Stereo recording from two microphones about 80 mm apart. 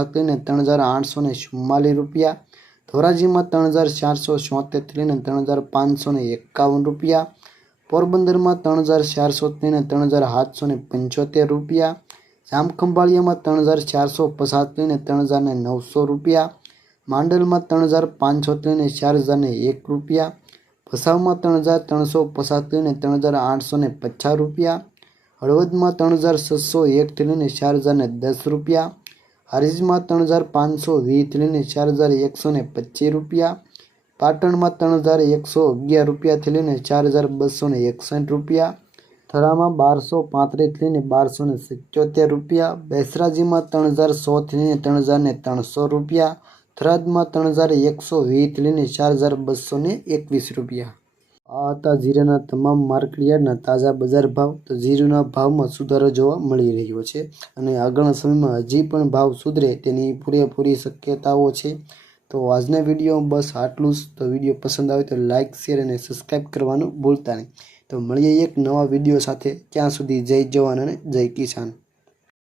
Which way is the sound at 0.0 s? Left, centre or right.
Centre.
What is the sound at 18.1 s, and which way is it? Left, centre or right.
Speech, right.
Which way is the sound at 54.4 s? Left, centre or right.
Right.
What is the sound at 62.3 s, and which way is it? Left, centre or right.
Speech, centre.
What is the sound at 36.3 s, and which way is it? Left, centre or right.
Speech, centre.